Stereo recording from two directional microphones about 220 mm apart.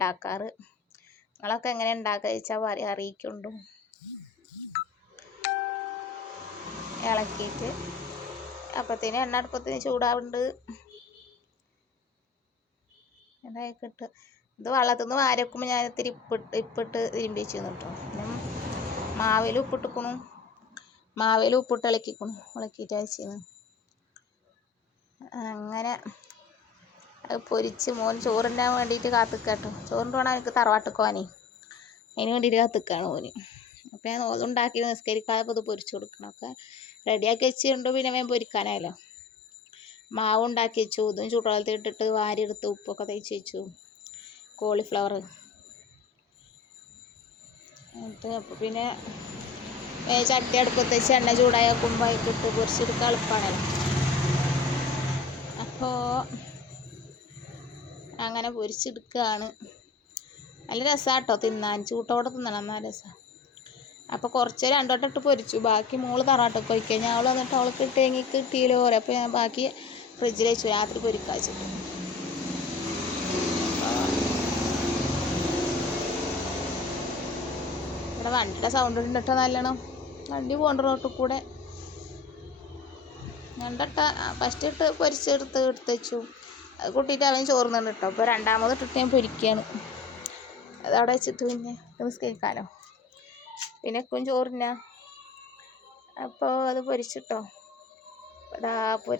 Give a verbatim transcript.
ഉണ്ടാക്കാറ്. നിങ്ങളൊക്കെ എങ്ങനെ ഉണ്ടാക്കുക വെച്ചാൽ അറിയിക്കുണ്ടോ. ഇളക്കിയിട്ട് അപ്പത്തേന് എണ്ണ അടുപ്പത്തിന് ചൂടാവുന്നുണ്ട്. ഇതായിക്കിട്ട് ഇത് വെള്ളത്തിൽ നിന്ന് വാരക്കുമ്പോൾ ഞാൻ ഇത്തിരി ഇപ്പിട്ട് ഇപ്പിട്ട് തിരുമ്പിച്ച് കേട്ടോ. പിന്നെ മാവിൽ ഉപ്പിട്ടിക്കണു, മാവിൽ ഉപ്പിട്ട് ഇളക്കിക്കണു, ഇളക്കിയിട്ട് അയച്ചിന്ന് അങ്ങനെ അത് പൊരിച്ച് മോൻ ചോറിൻ്റെ വേണ്ടിയിട്ട് കാത്തിക്കാട്ടോ. ചോറിൻ്റെ വേണം എനിക്ക് തറവാട്ടിക്കോനെ, അതിന് വേണ്ടിയിട്ട് കാത്തിക്കാണ് മോന്. അപ്പം ഞാൻ അതുണ്ടാക്കി നിസ്കരിക്കാതെ ഇത് പൊരിച്ചു കൊടുക്കണമൊക്കെ റെഡിയാക്കി വെച്ചുകൊണ്ട് പിന്നെ വേഗം പൊരിക്കാനായല്ലോ. മാവ് ഉണ്ടാക്കി വെച്ചു, ഇതും ചൂടുവെള്ളത്തിൽ ഇട്ടിട്ട് വാരിയെടുത്ത് ഉപ്പൊക്കെ തേച്ച് വെച്ചു. കോളിഫ്ലവർ എന്നിട്ട് അപ്പോൾ പിന്നെ ചട്ടി അടുപ്പത്ത് വെച്ച് എണ്ണ ചൂടായ കുമ്പായിക്കിട്ട് പൊരിച്ചെടുക്കാൻ എളുപ്പമാണല്ലോ. അപ്പോൾ അങ്ങനെ പൊരിച്ചെടുക്കുകയാണ്. നല്ല രസമാട്ടോ തിന്നാൻ, ചൂട്ടോടെ തിന്നണം, നല്ല രസമാണ്. അപ്പോൾ കുറച്ച് രണ്ടോട്ടിട്ട് പൊരിച്ചു, ബാക്കി മോള് തറാട്ടൊക്കെ വയ്ക്കുക. ഞാൻ അവൾ വന്നിട്ട് അവൾക്ക് കിട്ടിയെങ്കിൽ കിട്ടിയല്ലോ പറയും. അപ്പോൾ ഞാൻ ബാക്കി ഫ്രിഡ്ജിൽ വെച്ചു, രാത്രി പൊരിക്കാൻ വെച്ചിട്ട്. ഇവിടെ വണ്ടിയുടെ സൗണ്ട് ഉണ്ടിട്ട് നല്ലോണം വണ്ടി പോകേണ്ട റോട്ടിൽ കൂടെ. രണ്ടിട്ട ഫസ്റ്റ് ഇട്ട് പൊരിച്ചെടുത്ത് എടുത്ത് വെച്ചു, അത് കൂട്ടിയിട്ട് അവൻ ചോറുന്നുണ്ട് കേട്ടോ. അപ്പോൾ രണ്ടാമത് ഇട്ടിട്ട് ഞാൻ പൊരിക്കുകയാണ്. അതവിടെ വെച്ചിട്ട് പിന്നെ നിസ്കരിക്കാമല്ലോ. പിന്നെ എക്കും ചോറിന അപ്പോൾ അത് പൊരിച്ചിട്ടോ. അതാ പൊരി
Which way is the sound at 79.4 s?
20° left (ahead or behind).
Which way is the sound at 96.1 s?
20° left (ahead or behind).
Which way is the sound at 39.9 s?
25° left (ahead or behind).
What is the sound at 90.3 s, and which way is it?
Music, 30° left (ahead or behind).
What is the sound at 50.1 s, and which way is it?
Speech, 20° left (ahead or behind).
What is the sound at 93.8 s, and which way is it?
A woman's voice, 15° left (ahead or behind).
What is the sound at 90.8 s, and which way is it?
Speech, 25° left (ahead or behind).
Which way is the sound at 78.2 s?
20° left (ahead or behind).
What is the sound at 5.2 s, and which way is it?
Doorbell, 10° left (ahead or behind).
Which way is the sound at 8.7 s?
15° left (ahead or behind).